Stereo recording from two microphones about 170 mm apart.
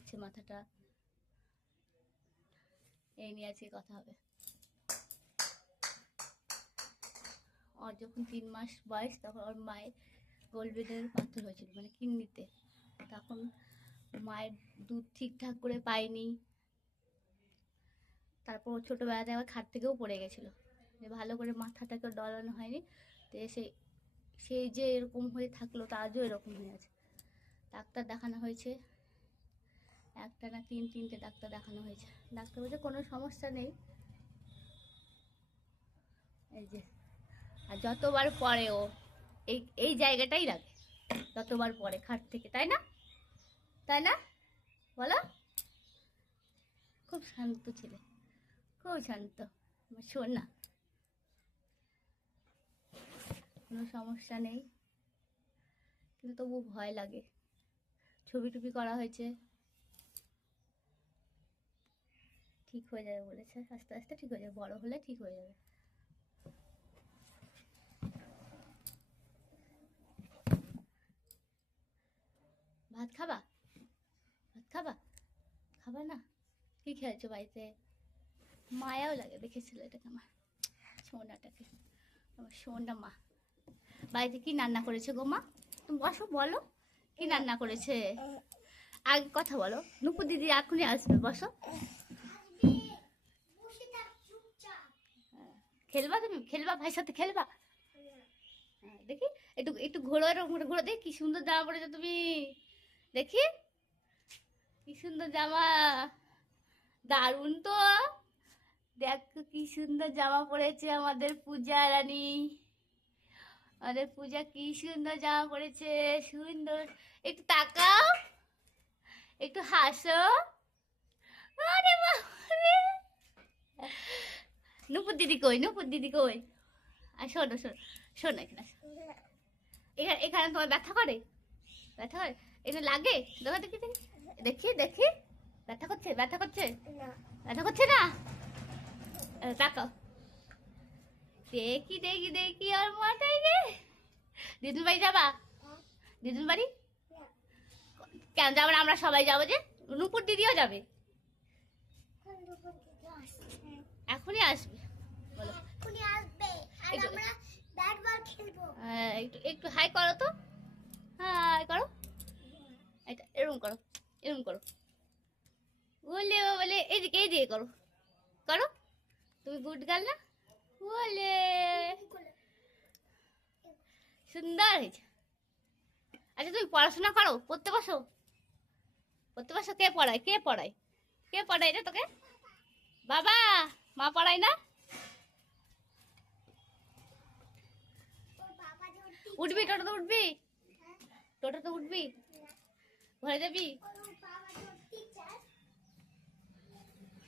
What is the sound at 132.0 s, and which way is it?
A woman's voice, 5° right (ahead or behind).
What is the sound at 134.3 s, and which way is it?
Speech, 20° left (ahead or behind).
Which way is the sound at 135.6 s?
Centre (ahead or behind).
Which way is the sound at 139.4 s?
10° right (ahead or behind).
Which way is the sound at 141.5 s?
Centre (ahead or behind).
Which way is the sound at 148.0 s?
Centre (ahead or behind).